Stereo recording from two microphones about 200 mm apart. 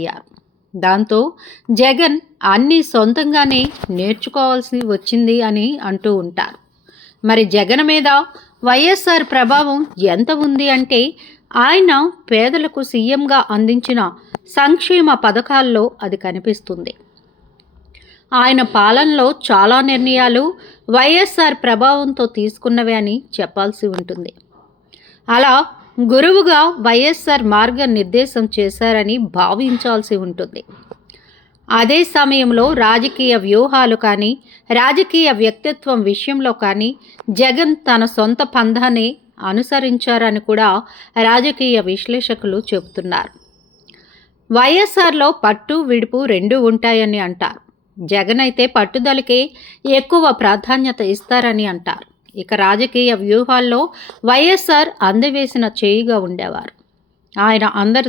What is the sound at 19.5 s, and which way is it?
A woman's voice, 5° left (ahead or behind).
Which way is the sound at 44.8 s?
10° left (ahead or behind).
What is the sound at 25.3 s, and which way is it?
A woman's voice, 10° left (ahead or behind).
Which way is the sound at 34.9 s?
35° left (ahead or behind).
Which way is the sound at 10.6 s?
10° left (ahead or behind).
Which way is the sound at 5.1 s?
5° right (ahead or behind).